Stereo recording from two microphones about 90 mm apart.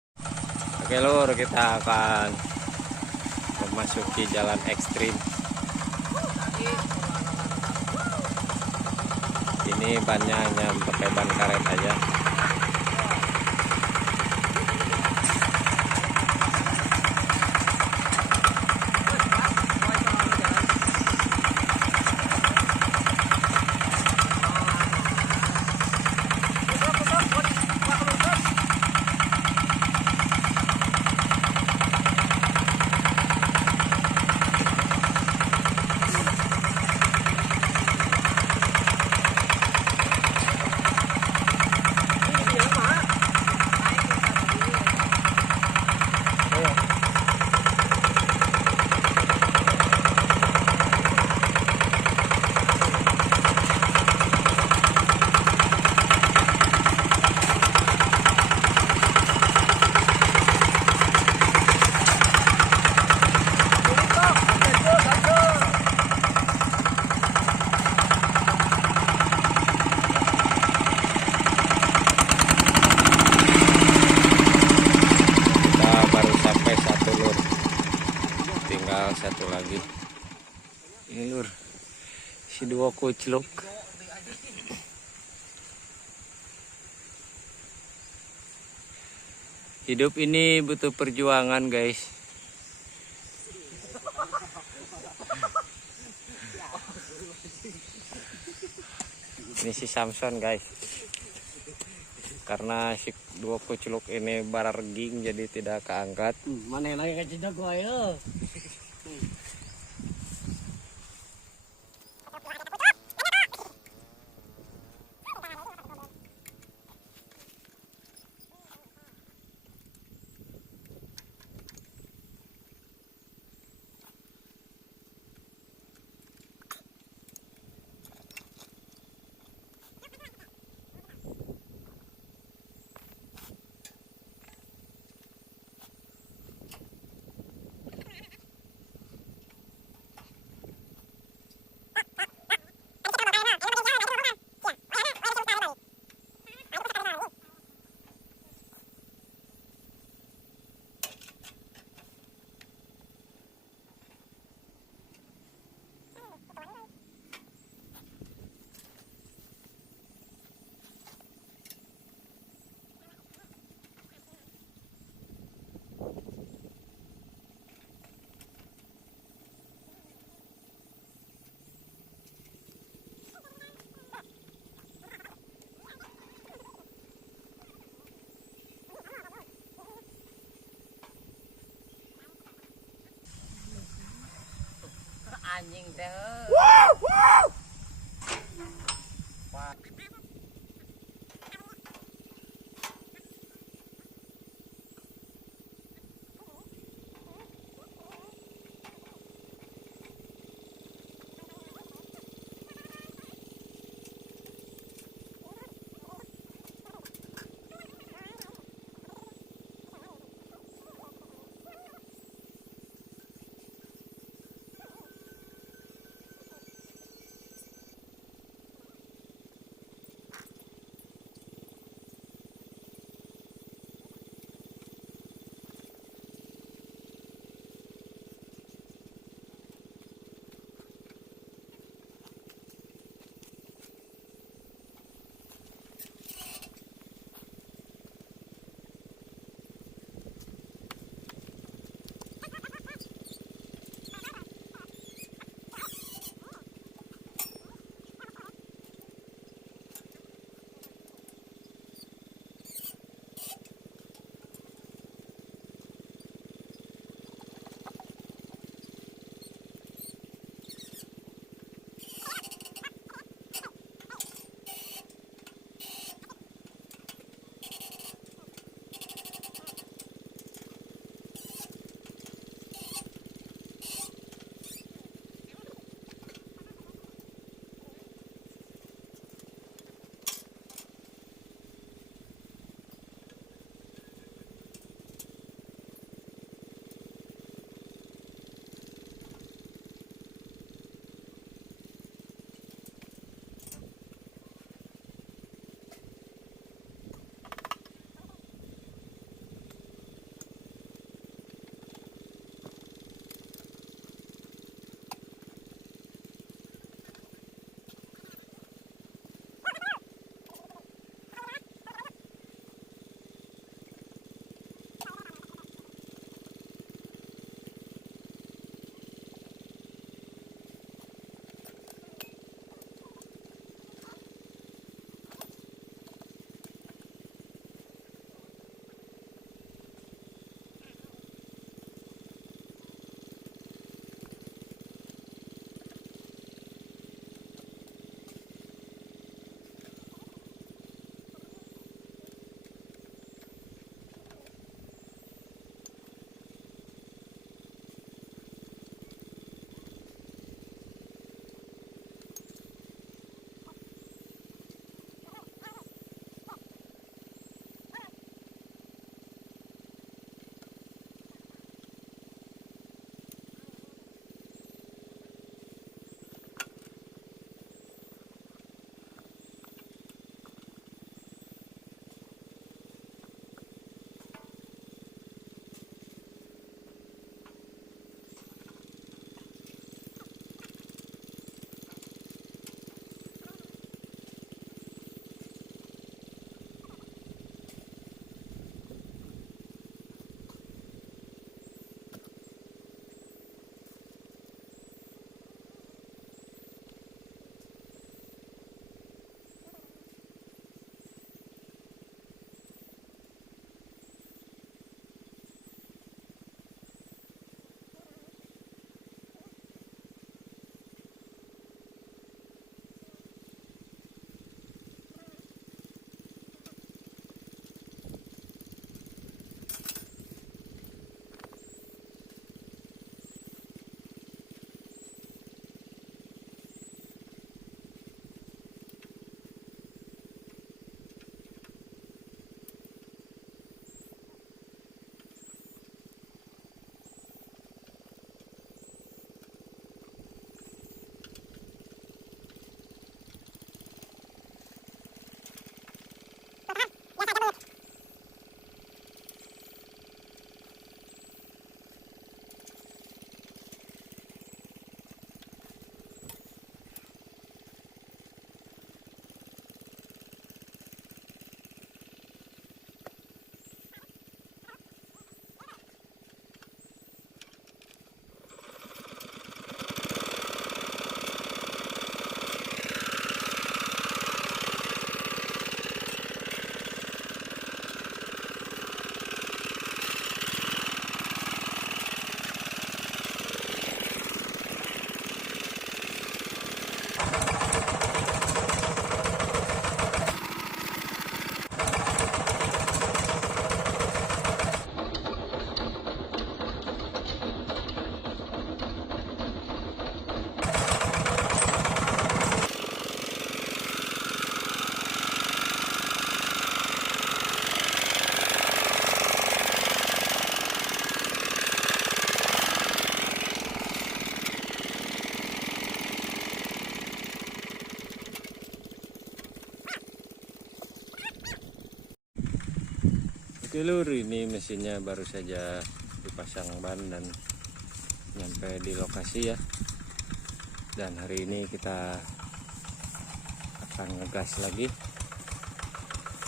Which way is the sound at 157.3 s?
5° left (ahead or behind).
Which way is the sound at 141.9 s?
30° left (ahead or behind).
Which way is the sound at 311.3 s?
20° left (ahead or behind).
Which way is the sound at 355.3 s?
35° left (ahead or behind).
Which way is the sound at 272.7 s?
Centre (ahead or behind).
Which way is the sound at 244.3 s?
20° left (ahead or behind).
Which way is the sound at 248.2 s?
10° left (ahead or behind).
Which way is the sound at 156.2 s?
10° left (ahead or behind).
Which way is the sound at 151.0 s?
5° left (ahead or behind).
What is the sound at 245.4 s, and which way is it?
Wild animals, 10° left (ahead or behind).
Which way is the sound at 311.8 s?
30° left (ahead or behind).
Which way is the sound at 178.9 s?
25° right (ahead or behind).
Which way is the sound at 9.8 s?
5° left (ahead or behind).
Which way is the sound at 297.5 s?
10° left (ahead or behind).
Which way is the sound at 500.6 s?
Centre (ahead or behind).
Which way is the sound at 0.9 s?
10° left (ahead or behind).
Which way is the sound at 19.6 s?
5° left (ahead or behind).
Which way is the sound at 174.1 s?
15° right (ahead or behind).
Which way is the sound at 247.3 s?
5° left (ahead or behind).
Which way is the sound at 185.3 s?
Centre (ahead or behind).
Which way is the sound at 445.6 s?
10° left (ahead or behind).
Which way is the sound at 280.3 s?
Centre (ahead or behind).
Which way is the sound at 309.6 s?
20° left (ahead or behind).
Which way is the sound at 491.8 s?
5° right (ahead or behind).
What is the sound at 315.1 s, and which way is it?
Vehicle, 35° left (ahead or behind).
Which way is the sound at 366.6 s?
10° left (ahead or behind).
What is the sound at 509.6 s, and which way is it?
Jackhammer, 5° right (ahead or behind).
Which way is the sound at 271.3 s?
Centre (ahead or behind).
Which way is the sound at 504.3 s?
Centre (ahead or behind).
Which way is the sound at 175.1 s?
25° right (ahead or behind).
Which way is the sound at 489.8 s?
Centre (ahead or behind).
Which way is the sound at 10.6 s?
5° left (ahead or behind).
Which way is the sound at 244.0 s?
5° left (ahead or behind).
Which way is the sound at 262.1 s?
5° left (ahead or behind).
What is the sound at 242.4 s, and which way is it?
Horse, 5° left (ahead or behind).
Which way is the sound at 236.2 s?
Centre (ahead or behind).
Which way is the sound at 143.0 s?
10° left (ahead or behind).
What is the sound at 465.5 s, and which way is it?
Wild animals, 5° left (ahead or behind).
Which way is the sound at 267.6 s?
Centre (ahead or behind).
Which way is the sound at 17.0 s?
20° left (ahead or behind).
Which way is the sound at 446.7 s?
5° left (ahead or behind).